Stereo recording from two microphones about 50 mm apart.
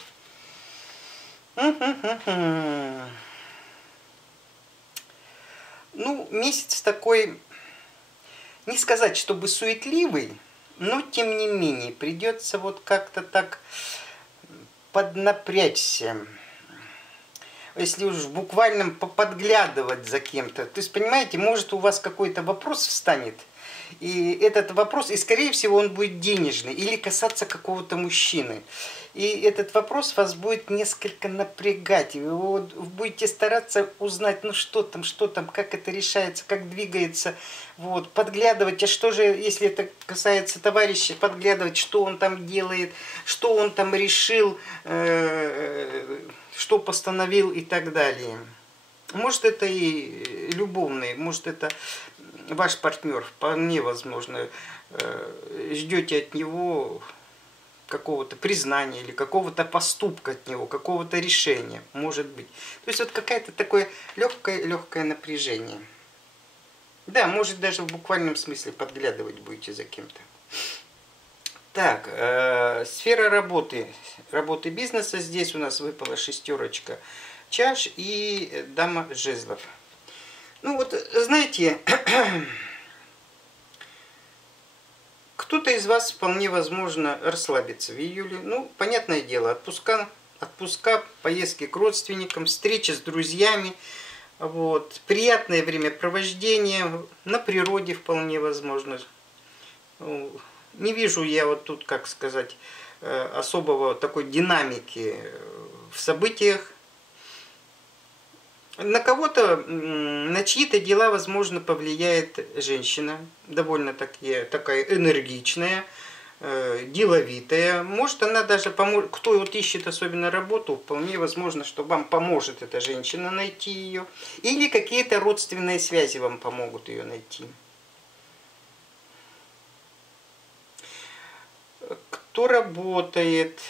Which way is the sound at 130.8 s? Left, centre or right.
Centre.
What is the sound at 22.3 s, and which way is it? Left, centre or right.
Speech, centre.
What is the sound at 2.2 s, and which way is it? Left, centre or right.
Speech, centre.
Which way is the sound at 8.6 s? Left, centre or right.
Centre.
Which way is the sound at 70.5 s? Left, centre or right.
Left.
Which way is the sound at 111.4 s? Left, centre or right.
Centre.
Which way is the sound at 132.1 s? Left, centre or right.
Centre.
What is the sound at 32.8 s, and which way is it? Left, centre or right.
Speech, centre.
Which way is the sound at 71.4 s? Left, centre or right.
Centre.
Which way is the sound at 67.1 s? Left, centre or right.
Centre.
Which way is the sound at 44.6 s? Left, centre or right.
Centre.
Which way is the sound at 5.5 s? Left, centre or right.
Centre.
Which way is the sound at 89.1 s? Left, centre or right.
Centre.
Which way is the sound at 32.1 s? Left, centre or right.
Left.